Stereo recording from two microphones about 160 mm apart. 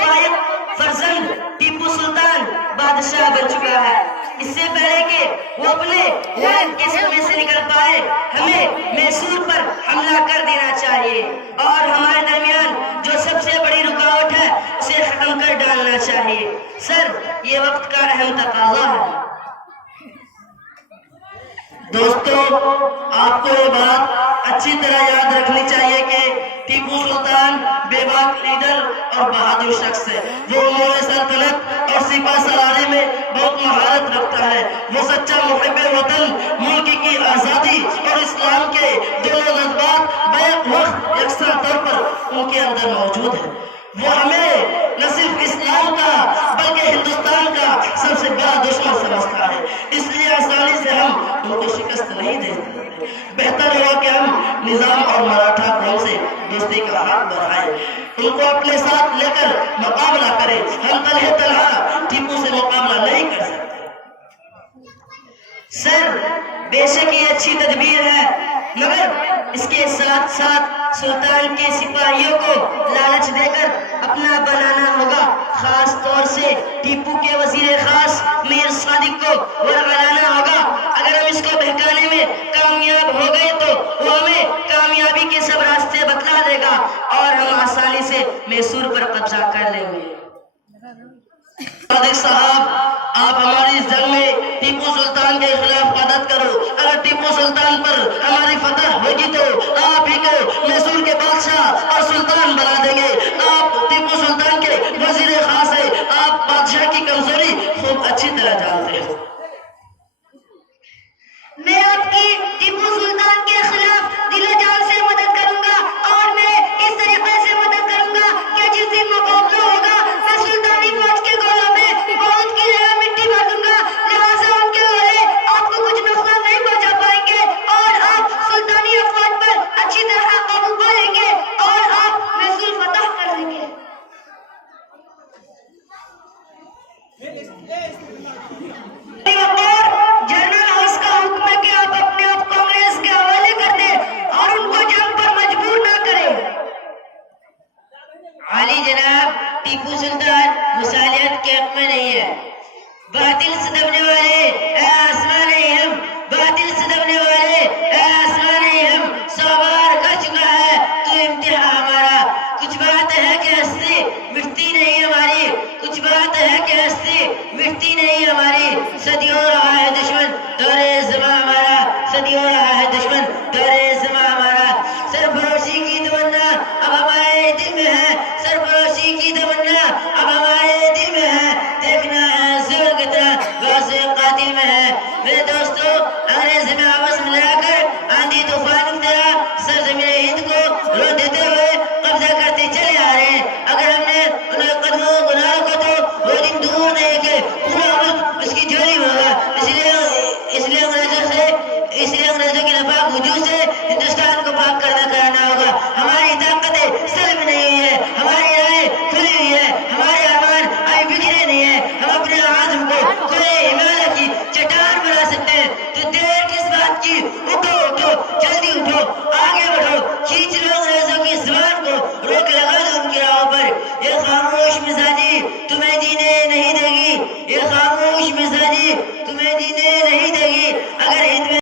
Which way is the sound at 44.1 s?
25° left (ahead or behind).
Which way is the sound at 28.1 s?
20° left (ahead or behind).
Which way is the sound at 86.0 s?
25° left (ahead or behind).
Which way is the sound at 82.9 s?
40° left (ahead or behind).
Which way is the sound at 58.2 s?
25° left (ahead or behind).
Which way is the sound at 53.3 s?
25° left (ahead or behind).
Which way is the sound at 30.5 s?
20° left (ahead or behind).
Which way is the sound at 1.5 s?
25° left (ahead or behind).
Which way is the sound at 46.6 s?
25° left (ahead or behind).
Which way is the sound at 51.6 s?
25° left (ahead or behind).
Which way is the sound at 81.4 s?
40° left (ahead or behind).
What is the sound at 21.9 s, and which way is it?
A man's voice, 25° left (ahead or behind).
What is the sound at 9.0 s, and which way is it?
A man's voice, 25° left (ahead or behind).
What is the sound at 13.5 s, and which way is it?
A man's voice, 30° left (ahead or behind).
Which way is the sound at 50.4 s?
30° left (ahead or behind).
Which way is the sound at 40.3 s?
25° left (ahead or behind).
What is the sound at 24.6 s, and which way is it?
A man's voice, 25° left (ahead or behind).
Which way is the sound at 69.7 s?
30° left (ahead or behind).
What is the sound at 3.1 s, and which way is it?
A man's voice, 20° left (ahead or behind).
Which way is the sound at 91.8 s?
25° left (ahead or behind).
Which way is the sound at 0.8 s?
20° left (ahead or behind).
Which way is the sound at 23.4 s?
25° left (ahead or behind).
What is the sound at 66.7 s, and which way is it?
A woman's voice, 20° left (ahead or behind).